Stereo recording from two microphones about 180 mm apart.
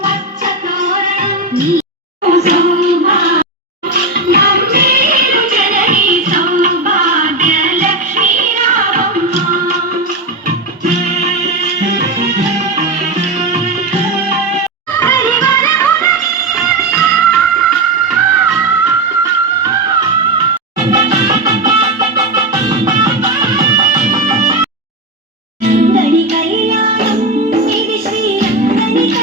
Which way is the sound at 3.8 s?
55° right (ahead or behind).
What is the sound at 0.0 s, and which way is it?
Music, 50° right (ahead or behind).